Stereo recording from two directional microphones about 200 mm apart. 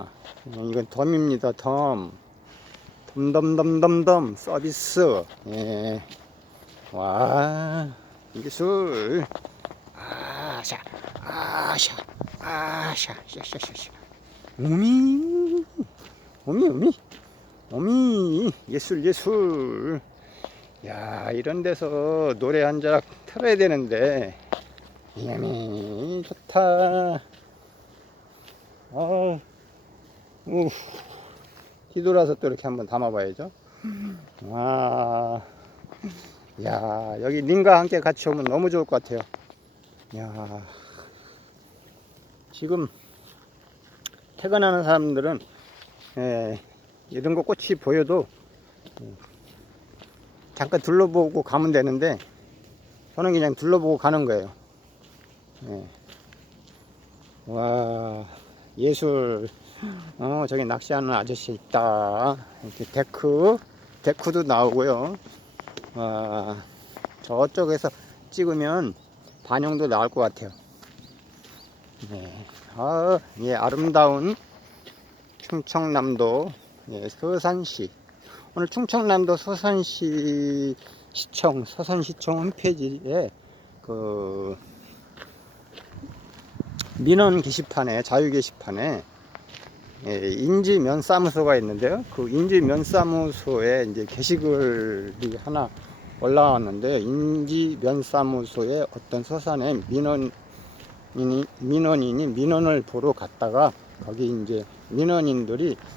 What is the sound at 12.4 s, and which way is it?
A man's voice, 10° right (ahead or behind).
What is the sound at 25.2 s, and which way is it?
Speech, 20° right (ahead or behind).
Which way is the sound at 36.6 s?
20° right (ahead or behind).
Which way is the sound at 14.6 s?
15° right (ahead or behind).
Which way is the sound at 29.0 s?
35° right (ahead or behind).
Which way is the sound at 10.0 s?
5° right (ahead or behind).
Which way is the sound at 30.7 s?
35° right (ahead or behind).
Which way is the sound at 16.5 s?
20° right (ahead or behind).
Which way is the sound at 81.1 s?
30° right (ahead or behind).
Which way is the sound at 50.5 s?
15° right (ahead or behind).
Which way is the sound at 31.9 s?
25° right (ahead or behind).